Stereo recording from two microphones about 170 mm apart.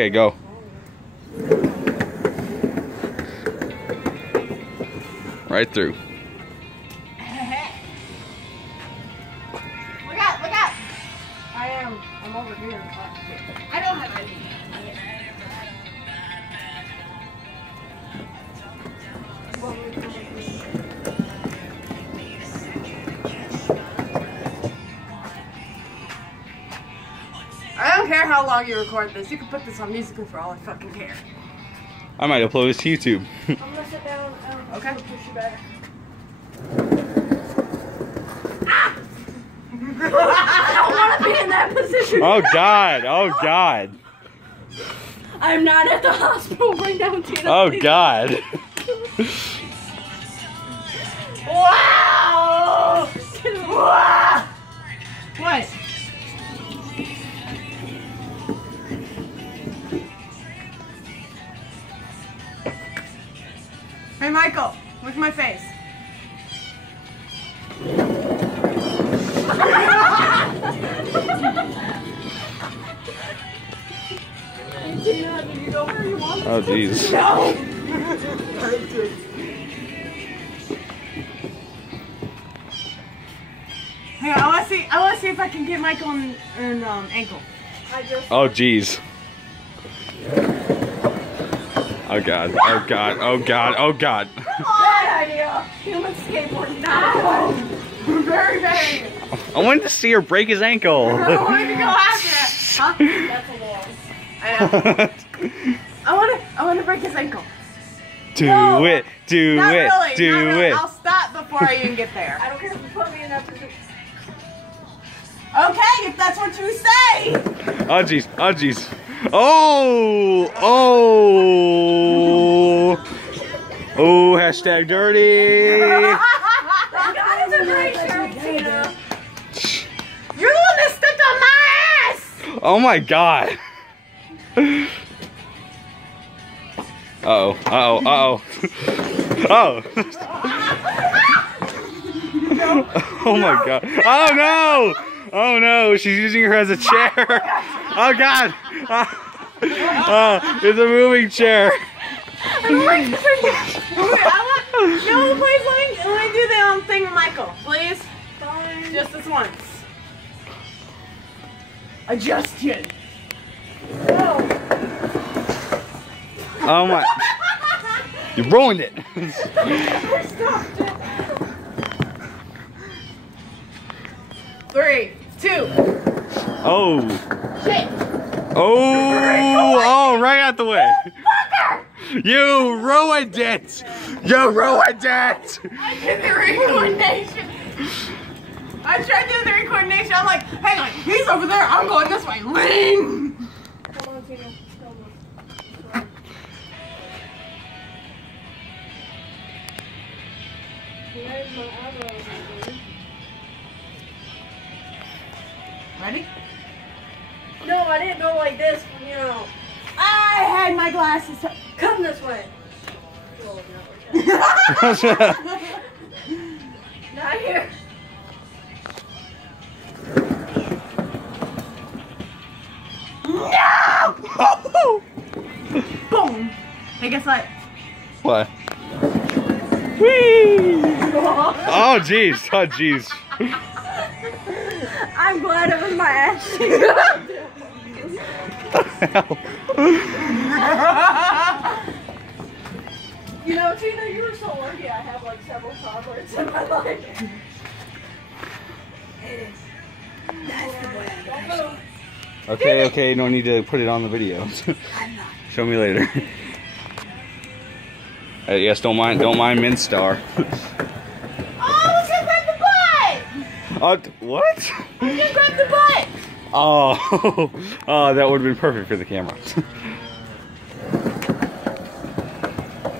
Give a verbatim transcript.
Okay, go. Right through. Look out, look out! I am, I'm over here. I don't have anything. I don't care how long you record this. You can put this on Musical for all I fucking care. I might upload this to YouTube. I'm gonna sit down. Um, okay. Push you back. Ah! I don't want to be in that position. Oh God! Oh God! I'm not at the hospital right now, Tina. Oh please. God! Wow! Wow! What? Hey Michael, look at my face. Tina, did you go where you want? Oh jeez. No! Hey, I wanna see I wanna see if I can get Michael in, in um ankle. I just Oh jeez. Oh God, oh God, oh God, oh God. Bad idea. Human skateboard, no. Very bad idea. I wanted to see her break his ankle. I wanted to go after it. Huh? That's a wall. I know. I want to, I want to break his ankle. Do no, it, do not it, really, do not really. it. I'll stop before I even get there. I don't care if you put me in that position. Okay, if that's what you say. Oh jeez, oh jeez. Oh, oh, oh, hashtag dirty. That is a great shirt, Tina. You're the one that stepped on my ass. Oh my God. Uh-oh, uh-oh, uh-oh. Oh. Oh my God. Oh no. Oh no, she's using her as a chair. Oh God. Uh, uh, it's a moving chair. No one please let me, let me do the um, thing with Michael, please. Fine. Just this once. Adjust you. No. Oh my. You ruined it. I stopped it. Three, two. Oh. Shit. Oh, oh, right out the way. You ruined it. You ruined it. I did the recoordination. I tried doing the recoordination. I'm like, hang on, he's over there. I'm going this way. Lean. Hold on, Tina. Ready? No, I didn't go like this, you know. I had my glasses. Come this way. Not here. No! Boom. Hey, guess what? What? Whee! Oh, jeez. Oh, jeez. I'm glad it was my ass. You know, Tina, you were so lucky I have like several toddlers in my life. It is. That's the way I go. Okay, okay, no need to put it on the video. I'm not. Show me later. Uh, yes, don't mind, don't mind Minstar. Oh, just grab the butt! Uh, what? Just grab the butt! Oh, oh, that would have been perfect for the camera.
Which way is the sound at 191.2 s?
20° right (ahead or behind).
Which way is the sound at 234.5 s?
Centre (ahead or behind).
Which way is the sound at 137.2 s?
5° right (ahead or behind).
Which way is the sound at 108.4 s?
Centre (ahead or behind).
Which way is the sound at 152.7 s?
Centre (ahead or behind).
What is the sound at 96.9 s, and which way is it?
Speech, centre (ahead or behind).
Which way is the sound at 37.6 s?
5° left (ahead or behind).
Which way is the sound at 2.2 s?
15° left (ahead or behind).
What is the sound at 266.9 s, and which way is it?
Speech, 10° right (ahead or behind).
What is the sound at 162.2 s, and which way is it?
Speech, 15° right (ahead or behind).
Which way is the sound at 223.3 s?
15° right (ahead or behind).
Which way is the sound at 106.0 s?
20° right (ahead or behind).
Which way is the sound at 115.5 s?
10° right (ahead or behind).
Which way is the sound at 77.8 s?
20° right (ahead or behind).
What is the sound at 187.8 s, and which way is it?
A man's voice, 5° left (ahead or behind).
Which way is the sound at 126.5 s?
25° right (ahead or behind).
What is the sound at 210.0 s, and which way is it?
A child's voice, 15° right (ahead or behind).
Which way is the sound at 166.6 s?
10° left (ahead or behind).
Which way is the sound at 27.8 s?
Centre (ahead or behind).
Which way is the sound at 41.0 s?
25° right (ahead or behind).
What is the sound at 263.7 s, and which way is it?
Speech, 20° left (ahead or behind).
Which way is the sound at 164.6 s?
10° left (ahead or behind).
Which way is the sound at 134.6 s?
5° right (ahead or behind).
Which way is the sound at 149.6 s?
Centre (ahead or behind).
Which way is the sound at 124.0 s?
15° right (ahead or behind).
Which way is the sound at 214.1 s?
15° right (ahead or behind).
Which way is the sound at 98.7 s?
Centre (ahead or behind).